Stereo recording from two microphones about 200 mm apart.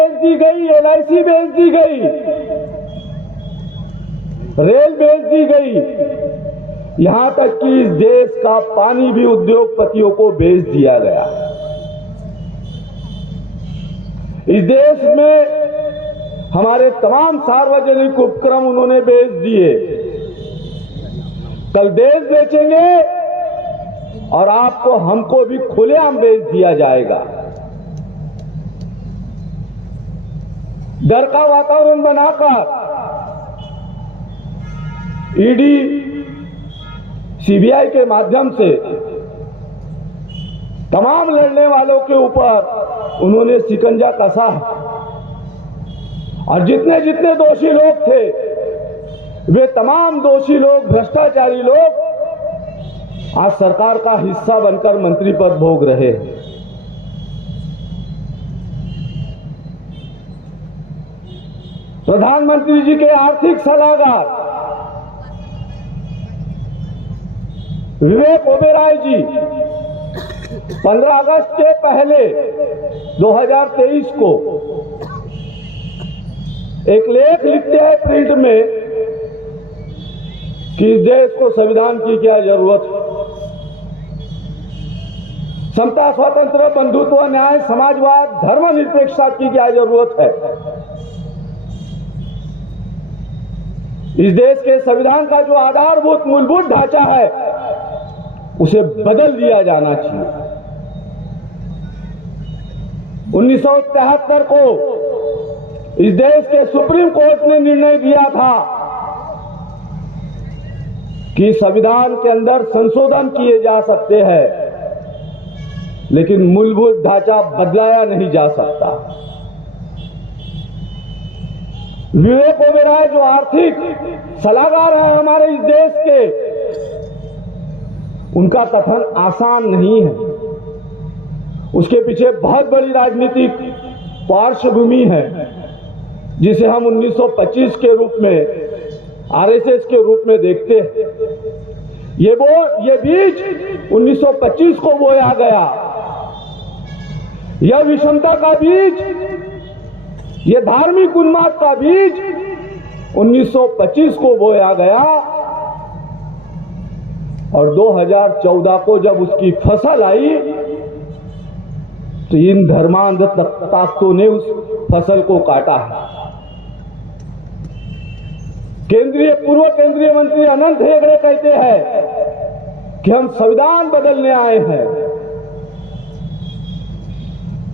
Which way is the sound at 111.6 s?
35° left (ahead or behind).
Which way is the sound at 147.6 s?
35° left (ahead or behind).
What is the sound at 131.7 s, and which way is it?
A man's voice, 35° left (ahead or behind).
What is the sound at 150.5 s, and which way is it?
A man's voice, 35° left (ahead or behind).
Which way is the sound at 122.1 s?
35° left (ahead or behind).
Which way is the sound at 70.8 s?
35° left (ahead or behind).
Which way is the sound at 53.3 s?
35° left (ahead or behind).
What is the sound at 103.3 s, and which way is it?
A man's voice, 35° left (ahead or behind).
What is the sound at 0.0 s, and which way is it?
A man's voice, 35° left (ahead or behind).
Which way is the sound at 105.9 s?
35° left (ahead or behind).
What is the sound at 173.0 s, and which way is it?
A man's voice, 35° left (ahead or behind).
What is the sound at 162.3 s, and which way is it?
A man's voice, 35° left (ahead or behind).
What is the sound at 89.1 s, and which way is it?
A man's voice, 35° left (ahead or behind).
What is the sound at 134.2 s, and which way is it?
A man's voice, 35° left (ahead or behind).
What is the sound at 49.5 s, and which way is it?
A man's voice, 35° left (ahead or behind).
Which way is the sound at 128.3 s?
35° left (ahead or behind).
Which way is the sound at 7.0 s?
35° left (ahead or behind).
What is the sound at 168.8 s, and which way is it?
A man's voice, 35° left (ahead or behind).